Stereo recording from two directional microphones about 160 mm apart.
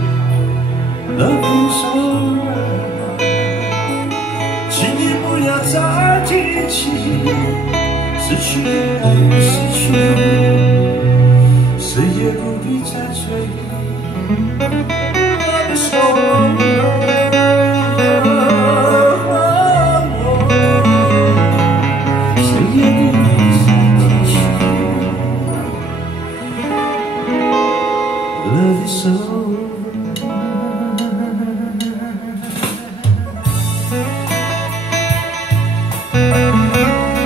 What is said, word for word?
looking so right， 请你不要再提起失去还有失去，谁也不必再追忆。Love is so right。 Love is so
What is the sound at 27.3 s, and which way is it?
Music, centre (ahead or behind).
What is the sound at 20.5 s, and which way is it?
Music, centre (ahead or behind).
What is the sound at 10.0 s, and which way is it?
Music, 40° left (ahead or behind).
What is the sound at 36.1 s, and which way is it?
Music, centre (ahead or behind).